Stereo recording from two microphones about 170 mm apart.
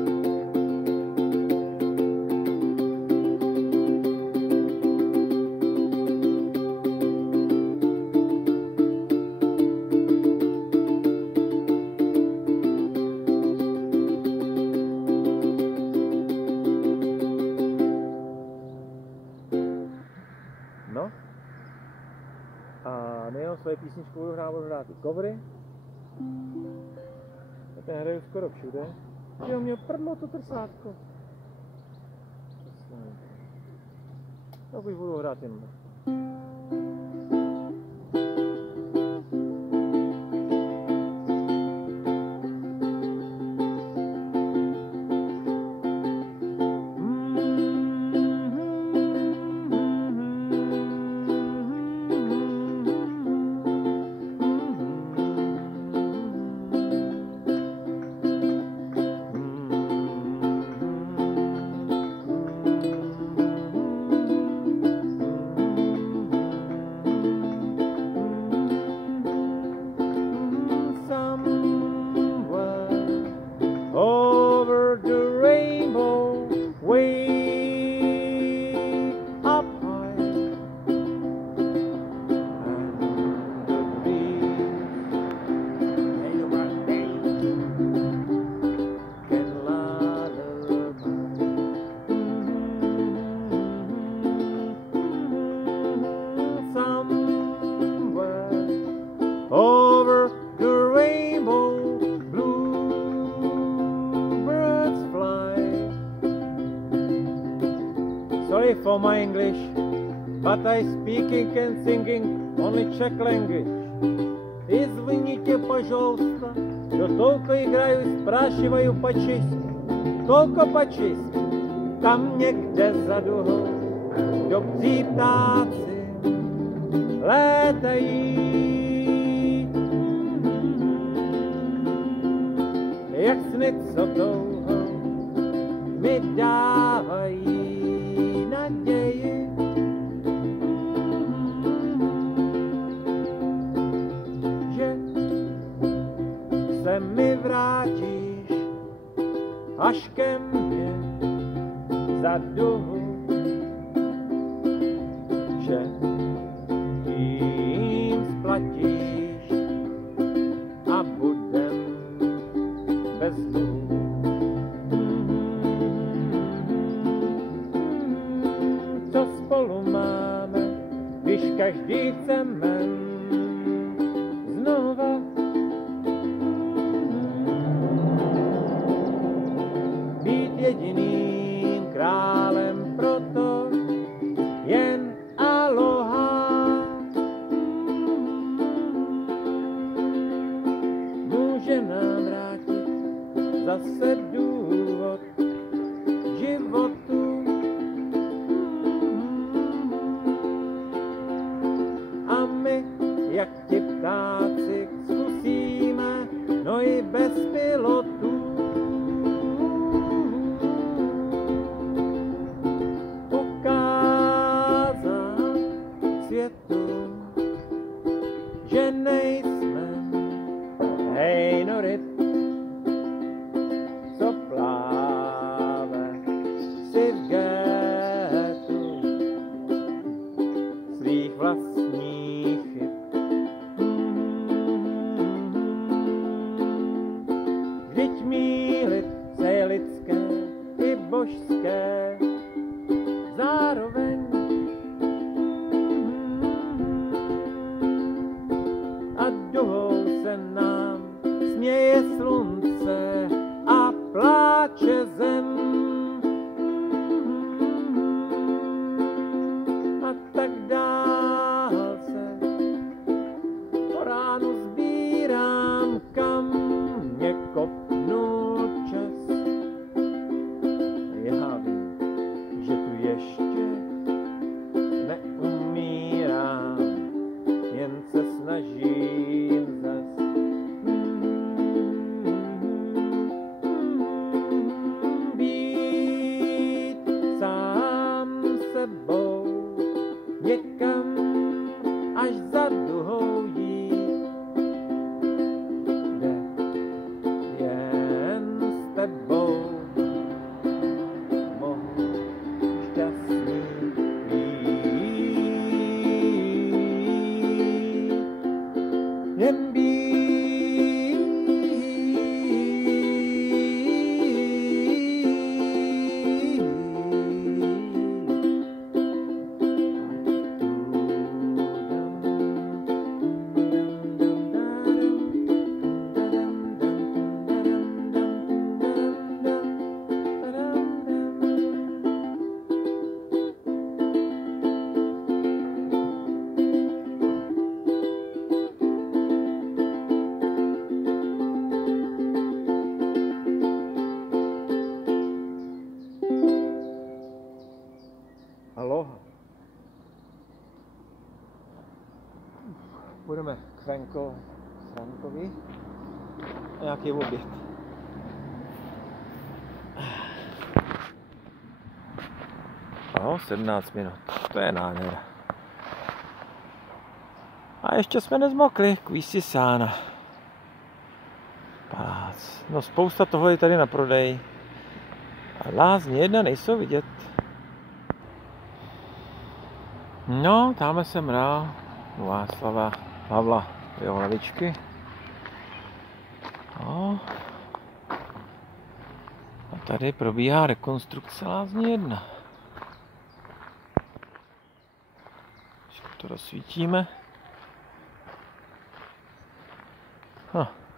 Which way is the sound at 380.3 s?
30° left (ahead or behind).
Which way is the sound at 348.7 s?
25° left (ahead or behind).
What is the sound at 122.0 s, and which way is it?
Music, 25° left (ahead or behind).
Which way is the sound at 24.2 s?
25° left (ahead or behind).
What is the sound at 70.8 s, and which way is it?
Music, 25° left (ahead or behind).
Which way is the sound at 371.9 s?
25° left (ahead or behind).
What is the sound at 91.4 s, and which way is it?
Music, 25° left (ahead or behind).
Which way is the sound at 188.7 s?
30° left (ahead or behind).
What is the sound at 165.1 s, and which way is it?
Music, 25° left (ahead or behind).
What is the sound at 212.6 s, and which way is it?
Music, 25° left (ahead or behind).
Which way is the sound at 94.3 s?
25° left (ahead or behind).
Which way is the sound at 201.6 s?
30° left (ahead or behind).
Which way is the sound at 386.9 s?
30° left (ahead or behind).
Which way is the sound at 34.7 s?
25° left (ahead or behind).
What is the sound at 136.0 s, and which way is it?
Music, 25° left (ahead or behind).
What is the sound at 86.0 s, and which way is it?
Music, 25° left (ahead or behind).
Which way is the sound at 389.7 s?
40° left (ahead or behind).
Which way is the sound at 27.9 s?
25° left (ahead or behind).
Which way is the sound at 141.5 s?
25° left (ahead or behind).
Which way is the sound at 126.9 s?
25° left (ahead or behind).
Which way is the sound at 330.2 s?
25° left (ahead or behind).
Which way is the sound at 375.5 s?
25° left (ahead or behind).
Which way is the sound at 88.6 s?
25° left (ahead or behind).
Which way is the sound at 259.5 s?
25° left (ahead or behind).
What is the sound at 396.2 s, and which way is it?
Speech, 35° left (ahead or behind).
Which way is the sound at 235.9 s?
25° left (ahead or behind).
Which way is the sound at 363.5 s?
10° left (ahead or behind).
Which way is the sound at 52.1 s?
25° left (ahead or behind).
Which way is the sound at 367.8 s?
25° left (ahead or behind).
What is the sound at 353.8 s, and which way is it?
Speech, 25° left (ahead or behind).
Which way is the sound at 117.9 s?
25° left (ahead or behind).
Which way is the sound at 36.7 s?
30° left (ahead or behind).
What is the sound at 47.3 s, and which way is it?
Music, 30° left (ahead or behind).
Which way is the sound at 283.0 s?
25° left (ahead or behind).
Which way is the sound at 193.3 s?
25° left (ahead or behind).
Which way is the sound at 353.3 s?
30° left (ahead or behind).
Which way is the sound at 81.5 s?
25° left (ahead or behind).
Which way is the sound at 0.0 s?
25° left (ahead or behind).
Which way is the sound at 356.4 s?
20° left (ahead or behind).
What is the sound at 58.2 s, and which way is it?
Music, 25° left (ahead or behind).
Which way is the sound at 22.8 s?
25° left (ahead or behind).